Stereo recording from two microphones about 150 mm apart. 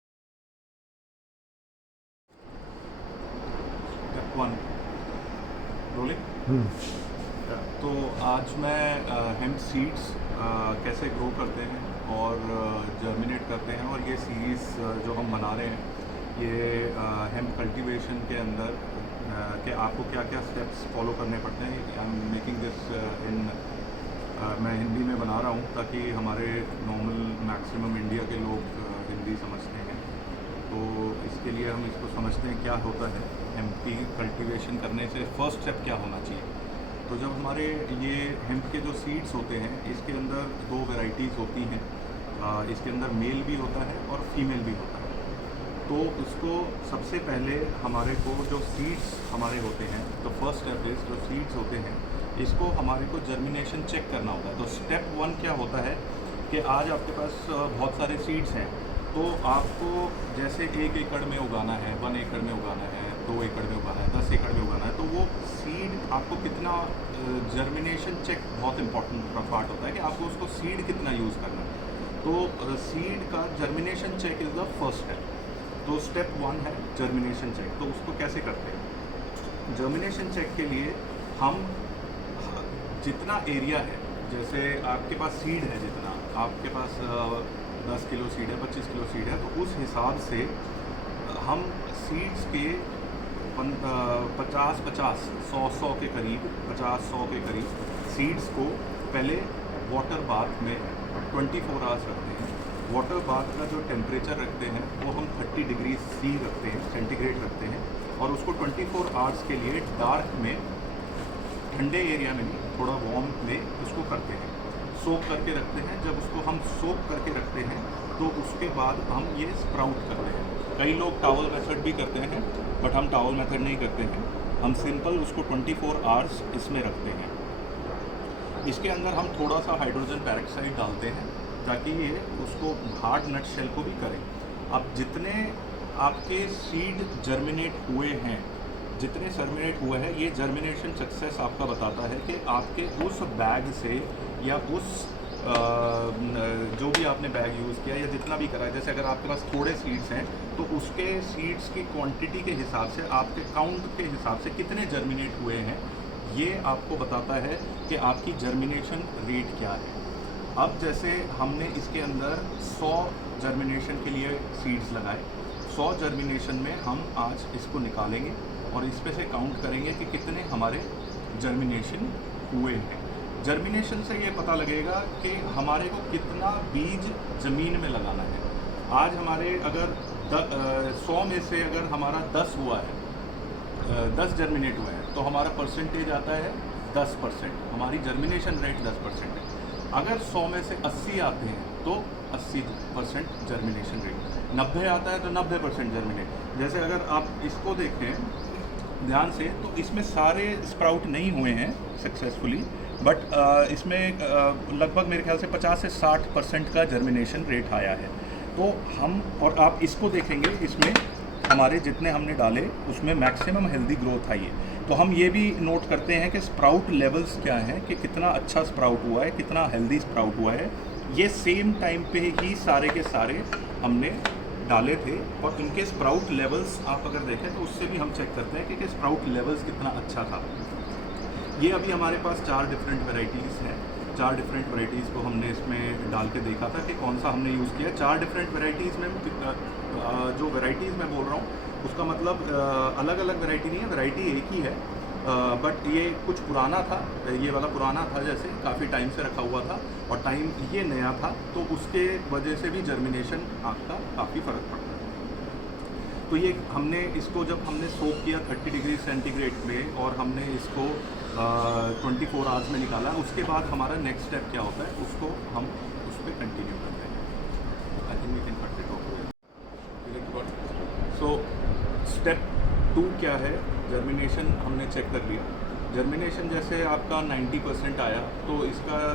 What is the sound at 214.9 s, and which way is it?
Speech, 80° right.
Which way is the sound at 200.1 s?
45° right (ahead or behind).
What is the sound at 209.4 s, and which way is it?
Speech, 90° right.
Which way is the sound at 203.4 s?
50° right (ahead or behind).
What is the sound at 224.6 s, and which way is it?
A man's voice, 65° right (ahead or behind).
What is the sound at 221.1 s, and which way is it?
Speech, 60° right (ahead or behind).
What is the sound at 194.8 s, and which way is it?
A man's voice, 30° right (ahead or behind).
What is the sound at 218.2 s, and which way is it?
Speech, 70° right (ahead or behind).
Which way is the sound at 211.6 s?
90° right.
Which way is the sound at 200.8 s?
60° right (ahead or behind).